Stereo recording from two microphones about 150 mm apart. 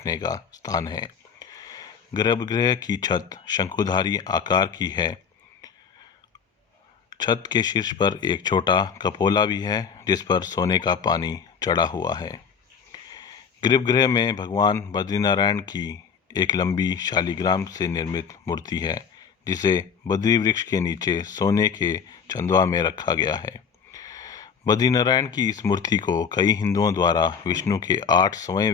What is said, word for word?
रखने का स्थान है। गर्भगृह की छत शंकुधारी आकार की है। छत के शीर्ष पर एक छोटा कपोला भी है जिस पर सोने का पानी चढ़ा हुआ है। गर्भगृह में भगवान बद्रीनारायण की एक लंबी शालिग्राम से निर्मित मूर्ति है जिसे बद्री वृक्ष के नीचे सोने के चंदवा में रखा गया है। बद्रीनारायण की इस मूर्ति को कई हिंदुओं द्वारा विष्णु के आठ स्वयं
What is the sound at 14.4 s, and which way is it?
Speech, 30° left (ahead or behind).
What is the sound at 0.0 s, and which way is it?
Speech, 25° left (ahead or behind).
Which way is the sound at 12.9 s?
25° left (ahead or behind).